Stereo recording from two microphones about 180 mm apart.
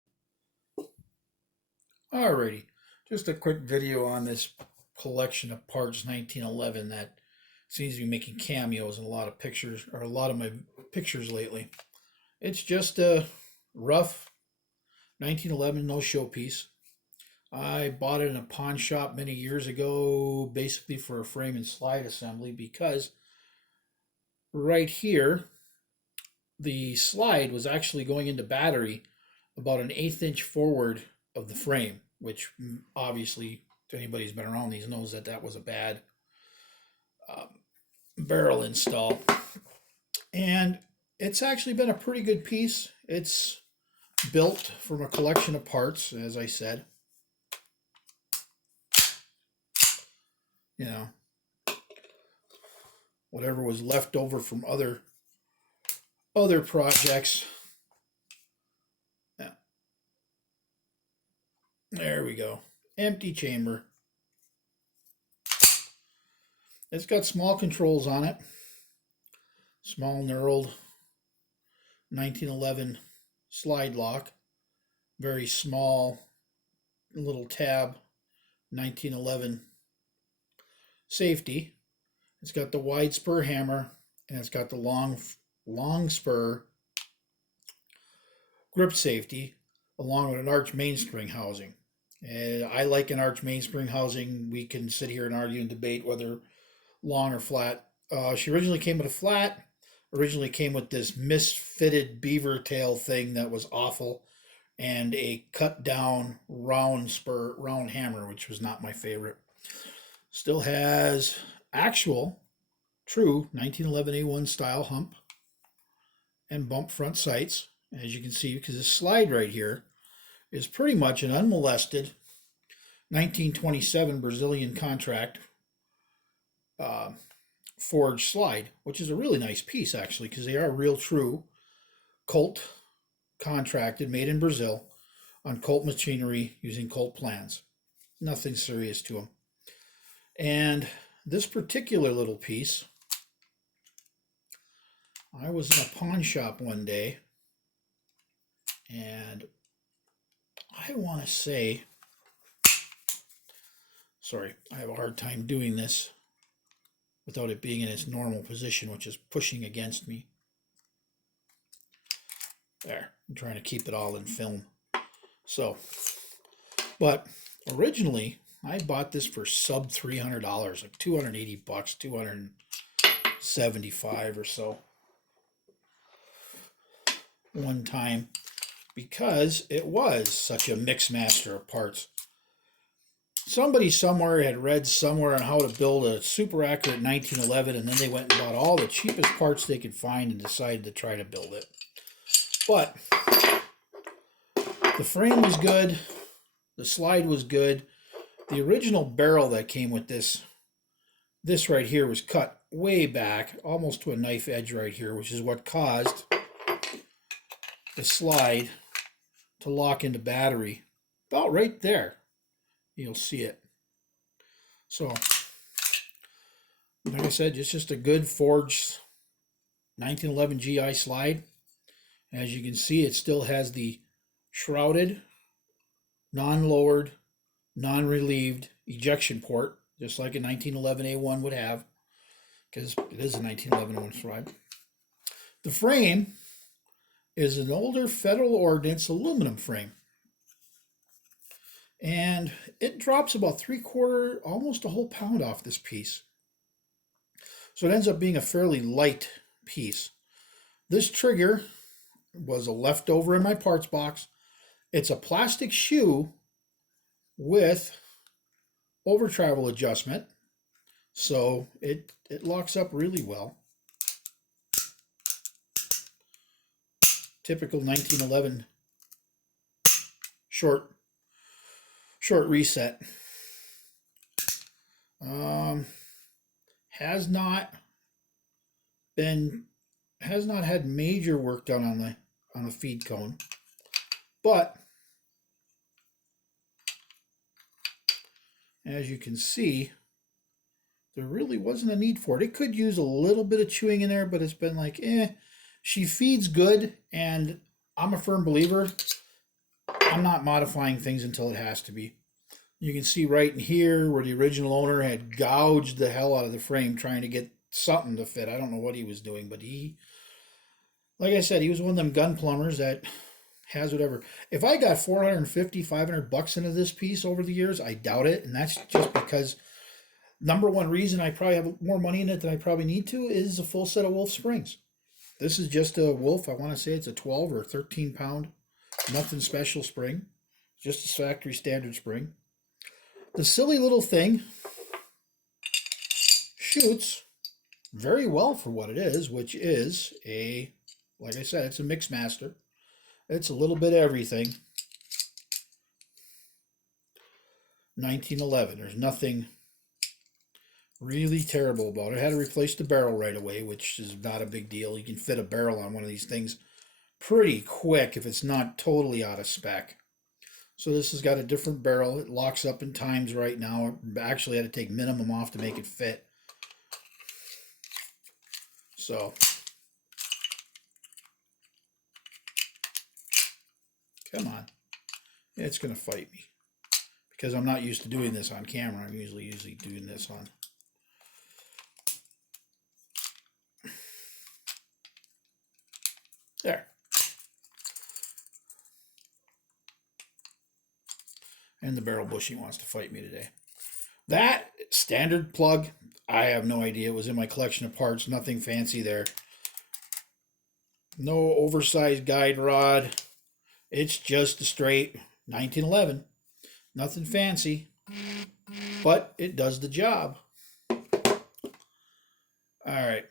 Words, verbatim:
Alrighty, just a quick video on this collection of parts nineteen eleven that seems to be making cameos in a lot of pictures, or a lot of my pictures lately. It's just a rough nineteen eleven, no showpiece. I bought it in a pawn shop many years ago, basically for a frame and slide assembly, because right here, the slide was actually going into battery about an eighth inch forward of the frame, which obviously, to anybody who's been around these knows that that was a bad um, barrel install. And it's actually been a pretty good piece. It's built from a collection of parts, as I said. You know, whatever was left over from other other projects. Yeah. There we go. Empty chamber. It's got small controls on it. Small knurled nineteen eleven slide lock. Very small little tab nineteen eleven safety. It's got the wide spur hammer, and it's got the long long spur grip safety along with an arch mainspring housing. And I like an arch mainspring housing. We can sit here and argue and debate whether long or flat. Uh, she originally came with a flat. Originally came with this misfitted beaver tail thing that was awful, and a cut down round spur round hammer, which was not my favorite. Still has actual, true nineteen eleven A one style hump and bump front sights, as you can see, because this slide right here is pretty much an unmolested nineteen twenty-seven Brazilian contract uh, forged slide, which is a really nice piece, actually, because they are real true Colt contracted, made in Brazil on Colt machinery using Colt plans. Nothing serious to them. And this particular little piece, I was in a pawn shop one day, and I want to say, sorry, I have a hard time doing this without it being in its normal position, which is pushing against me. There, I'm trying to keep it all in film. So, but originally, I bought this for sub three hundred dollars, like two hundred eighty bucks, two hundred seventy-five or so. One time, because it was such a mix master of parts. Somebody somewhere had read somewhere on how to build a super accurate nineteen eleven, and then they went and bought all the cheapest parts they could find and decided to try to build it. But the frame was good, the slide was good. The original barrel that came with this, this right here was cut way back, almost to a knife edge right here, which is what caused the slide to lock into battery. About right there, you'll see it. So, like I said, it's just a good forged nineteen eleven G I slide. As you can see, it still has the shrouded non-lowered, non-relieved ejection port, just like a nineteen eleven A one would have, because it is a nineteen eleven A one scribe. The frame is an older Federal Ordnance aluminum frame. And it drops about three quarter, almost a whole pound off this piece. So it ends up being a fairly light piece. This trigger was a leftover in my parts box. It's a plastic shoe with over travel adjustment. So it, it locks up really well. Typical nineteen eleven short short reset. Um, has not been has not had major work done on the on the feed cone, but as you can see, there really wasn't a need for it. It could use a little bit of chewing in there, but it's been like, eh. She feeds good, and I'm a firm believer. I'm not modifying things until it has to be. You can see right in here where the original owner had gouged the hell out of the frame trying to get something to fit. I don't know what he was doing, but he, like I said, he was one of them gun plumbers that has whatever. If I got four hundred fifty, five hundred bucks into this piece over the years, I doubt it. And that's just because number one reason I probably have more money in it than I probably need to is a full set of Wolf springs. This is just a Wolf. I want to say it's a twelve or thirteen pound, nothing special spring, just a factory standard spring. The silly little thing shoots very well for what it is, which is a, like I said, it's a Mixmaster. It's a little bit of everything. nineteen eleven. There's nothing really terrible about it. I had to replace the barrel right away, which is not a big deal. You can fit a barrel on one of these things pretty quick if it's not totally out of spec. So this has got a different barrel. It locks up in times right now. I actually had to take minimum off to make it fit. So, come on. It's going to fight me because I'm not used to doing this on camera. I'm usually usually doing this on there. And the barrel bushing wants to fight me today. That standard plug, I have no idea. It was in my collection of parts. Nothing fancy there. No oversized guide rod. It's just a straight nineteen eleven. Nothing fancy. But it does the job. All right.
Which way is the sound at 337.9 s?
45° left (ahead or behind).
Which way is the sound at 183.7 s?
45° left (ahead or behind).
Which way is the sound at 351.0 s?
50° left (ahead or behind).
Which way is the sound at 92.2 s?
50° left (ahead or behind).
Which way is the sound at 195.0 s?
50° left (ahead or behind).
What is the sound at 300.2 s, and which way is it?
Speech, 50° left (ahead or behind).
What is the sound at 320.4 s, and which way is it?
Speech, 50° left (ahead or behind).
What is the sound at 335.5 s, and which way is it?
Cutlery, 35° left (ahead or behind).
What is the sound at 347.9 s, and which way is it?
Speech, 50° left (ahead or behind).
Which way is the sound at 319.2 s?
50° left (ahead or behind).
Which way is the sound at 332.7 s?
50° left (ahead or behind).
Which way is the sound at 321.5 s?
50° left (ahead or behind).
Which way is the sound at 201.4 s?
50° left (ahead or behind).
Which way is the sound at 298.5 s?
50° left (ahead or behind).